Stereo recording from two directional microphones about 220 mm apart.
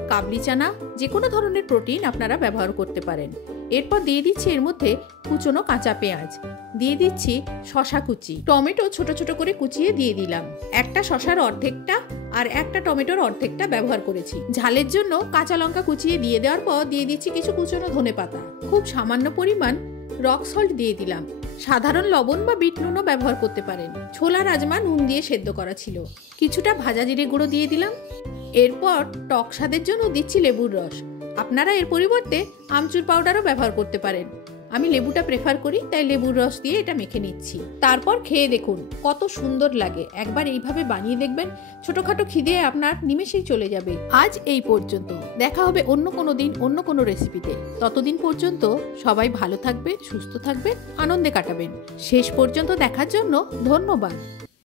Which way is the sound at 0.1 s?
50° left (ahead or behind).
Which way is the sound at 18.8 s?
45° left (ahead or behind).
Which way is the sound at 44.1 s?
50° left (ahead or behind).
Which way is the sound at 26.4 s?
50° left (ahead or behind).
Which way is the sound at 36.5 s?
40° left (ahead or behind).